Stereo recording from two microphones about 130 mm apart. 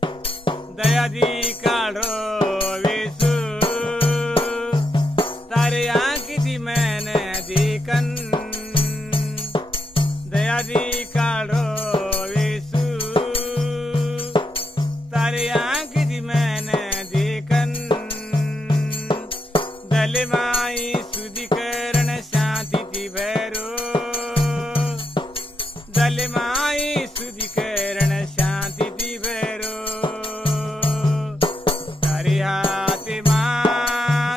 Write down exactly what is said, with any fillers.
दयादी काढ़ो विसु तारे आँखी थी मैंने देखन दयादी काढ़ो विसु तारे आँखी थी मैंने देखन दलमाई शुद्धिकरण शांति थी भैरो दलमाई शुद्धिकरण शांति थी भैरो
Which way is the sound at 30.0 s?
40° left (ahead or behind).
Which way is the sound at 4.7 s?
40° left (ahead or behind).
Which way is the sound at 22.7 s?
45° left (ahead or behind).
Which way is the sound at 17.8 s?
35° left (ahead or behind).